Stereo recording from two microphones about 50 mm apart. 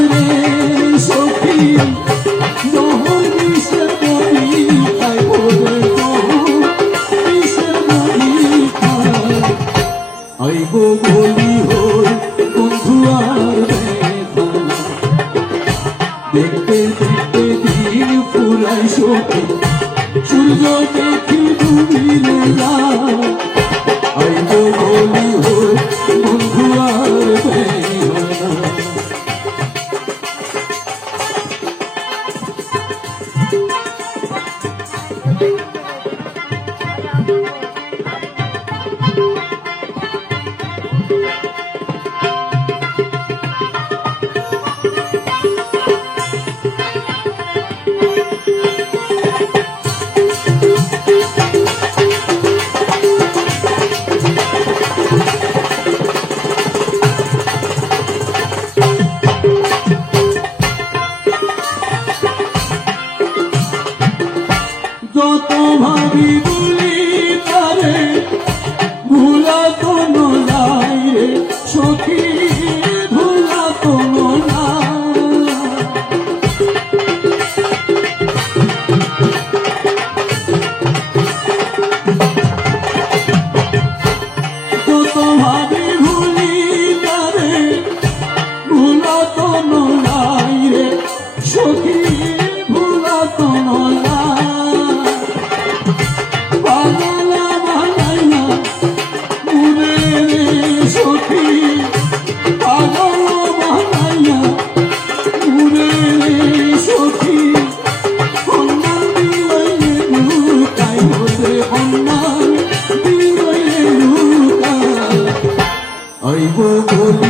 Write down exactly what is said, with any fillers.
দেখতে দেখতে দিন ফুরায় সখী সূর্য দেখি ডুবিলে যায় আইব বলি হই বন্ধু আর বেহানা যত ভাবি বলি তারে ভুলা কোনো নাই রে সখী ভুলা কোনো নাই যত ভাবি ভুলি তারে ভুলা কোনো নাই রে সখী ভুলা কোনো নাই আইব বলি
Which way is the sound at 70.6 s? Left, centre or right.
Right.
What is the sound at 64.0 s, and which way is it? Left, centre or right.
Music, right.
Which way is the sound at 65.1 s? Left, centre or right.
Right.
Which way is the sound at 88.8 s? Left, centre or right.
Right.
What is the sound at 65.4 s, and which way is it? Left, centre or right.
Music, right.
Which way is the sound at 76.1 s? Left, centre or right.
Right.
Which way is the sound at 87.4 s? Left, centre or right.
Right.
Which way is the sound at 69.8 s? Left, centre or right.
Right.